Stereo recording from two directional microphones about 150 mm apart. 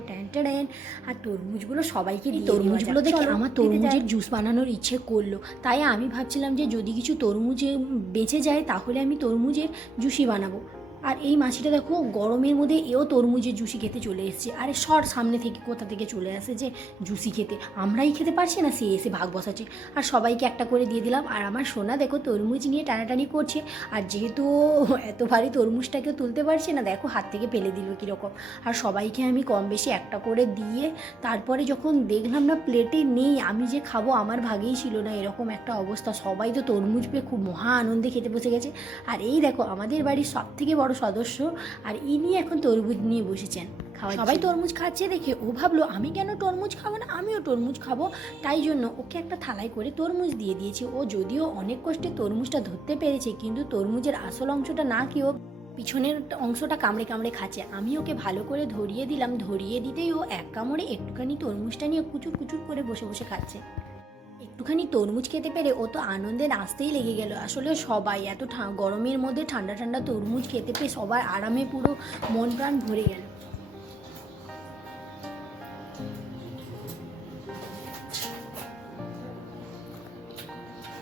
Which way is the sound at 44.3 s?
15° right (ahead or behind).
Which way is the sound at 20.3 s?
10° right (ahead or behind).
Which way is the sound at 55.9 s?
30° right (ahead or behind).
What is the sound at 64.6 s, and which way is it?
A woman's voice, 15° right (ahead or behind).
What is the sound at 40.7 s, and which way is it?
A woman's voice, 10° right (ahead or behind).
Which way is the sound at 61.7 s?
Centre (ahead or behind).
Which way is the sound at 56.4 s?
20° right (ahead or behind).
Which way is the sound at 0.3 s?
20° right (ahead or behind).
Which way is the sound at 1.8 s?
10° right (ahead or behind).